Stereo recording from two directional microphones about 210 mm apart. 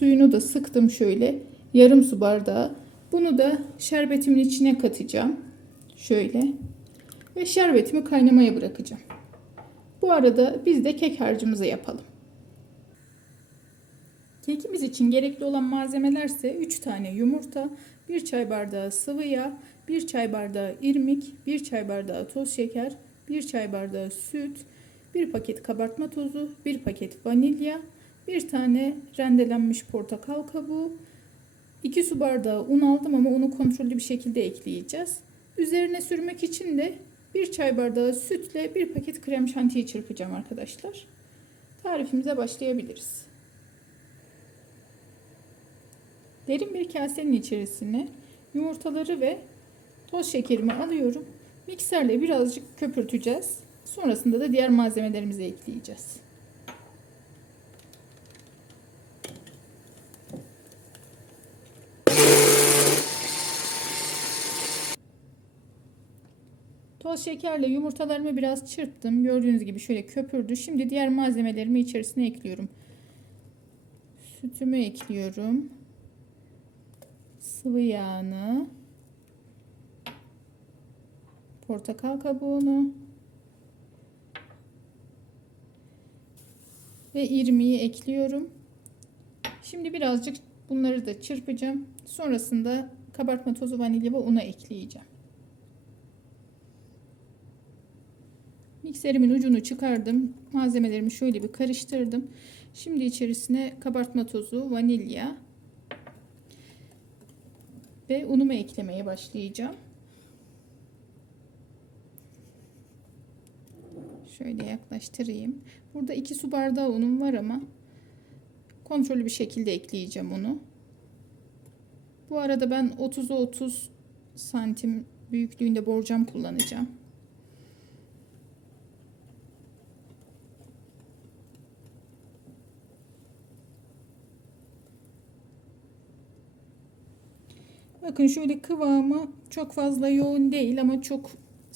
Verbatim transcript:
Suyunu da sıktım şöyle. Yarım su bardağı. Bunu da şerbetimin içine katacağım. Şöyle. Ve şerbetimi kaynamaya bırakacağım. Bu arada biz de kek harcımızı yapalım. Kekimiz için gerekli olan malzemeler ise üç tane yumurta, bir çay bardağı sıvı yağ, bir çay bardağı irmik, bir çay bardağı toz şeker, bir çay bardağı süt, bir paket kabartma tozu, bir paket vanilya, bir tane rendelenmiş portakal kabuğu, iki su bardağı un aldım ama unu kontrollü bir şekilde ekleyeceğiz. Üzerine sürmek için de bir çay bardağı sütle bir paket krem şantiyi çırpacağım arkadaşlar. Tarifimize başlayabiliriz. Derin bir kasenin içerisine yumurtaları ve toz şekerimi alıyorum. Mikserle birazcık köpürteceğiz. Sonrasında da diğer malzemelerimizi ekleyeceğiz. Toz şekerle yumurtalarımı biraz çırptım. Gördüğünüz gibi şöyle köpürdü. Şimdi diğer malzemelerimi içerisine ekliyorum. Sütümü ekliyorum. Sıvı yağını. Portakal kabuğunu. Ve irmiği ekliyorum. Şimdi birazcık bunları da çırpacağım. Sonrasında kabartma tozu, vanilya ve una ekleyeceğim. Mikserimin ucunu çıkardım. Malzemelerimi şöyle bir karıştırdım. Şimdi içerisine kabartma tozu, vanilya ve unumu eklemeye başlayacağım. Şöyle yaklaştırayım. Burada iki su bardağı unum var ama kontrollü bir şekilde ekleyeceğim unu. Bu arada ben otuza otuz santim büyüklüğünde borcam kullanacağım. Bakın şöyle kıvamı çok fazla yoğun değil ama çok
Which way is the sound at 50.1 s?
45° right (ahead or behind).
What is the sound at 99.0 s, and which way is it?
A woman's voice, 45° right (ahead or behind).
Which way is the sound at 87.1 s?
50° right (ahead or behind).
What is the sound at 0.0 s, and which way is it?
A woman's voice, 35° right (ahead or behind).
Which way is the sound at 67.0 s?
25° right (ahead or behind).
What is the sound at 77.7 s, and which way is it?
A woman's voice, 40° right (ahead or behind).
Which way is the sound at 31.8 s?
45° right (ahead or behind).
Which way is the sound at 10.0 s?
25° right (ahead or behind).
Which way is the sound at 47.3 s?
35° right (ahead or behind).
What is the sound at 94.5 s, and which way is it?
A woman's voice, 30° right (ahead or behind).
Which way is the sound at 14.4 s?
15° right (ahead or behind).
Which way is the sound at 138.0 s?
45° right (ahead or behind).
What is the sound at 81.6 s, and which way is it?
A woman's voice, 45° right (ahead or behind).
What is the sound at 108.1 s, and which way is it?
A woman's voice, 45° right (ahead or behind).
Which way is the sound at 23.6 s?
45° right (ahead or behind).